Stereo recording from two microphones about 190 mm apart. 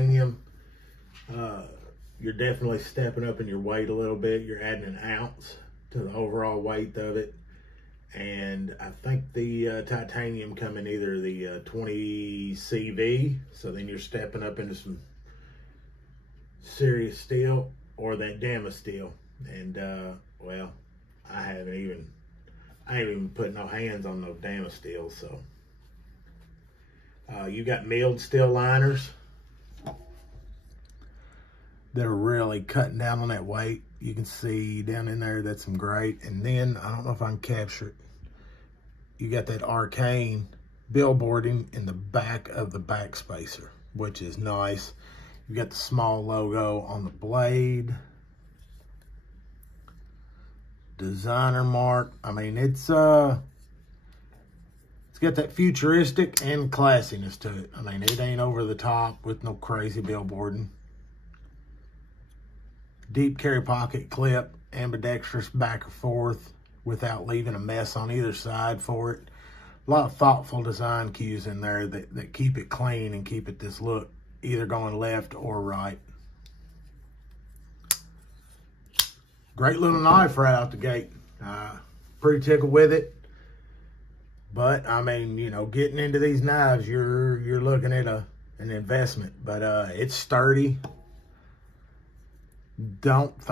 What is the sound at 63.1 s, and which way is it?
Speech, 15° left (ahead or behind).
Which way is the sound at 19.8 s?
55° left (ahead or behind).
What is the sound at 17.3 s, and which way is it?
Speech, 55° left (ahead or behind).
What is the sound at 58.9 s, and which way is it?
Speech, 15° left (ahead or behind).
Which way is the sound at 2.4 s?
55° left (ahead or behind).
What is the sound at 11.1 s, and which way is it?
Mantra, 10° left (ahead or behind).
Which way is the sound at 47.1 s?
15° left (ahead or behind).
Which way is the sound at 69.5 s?
15° left (ahead or behind).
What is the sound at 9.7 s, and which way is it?
Speech, 55° left (ahead or behind).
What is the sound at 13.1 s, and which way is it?
Speech, 55° left (ahead or behind).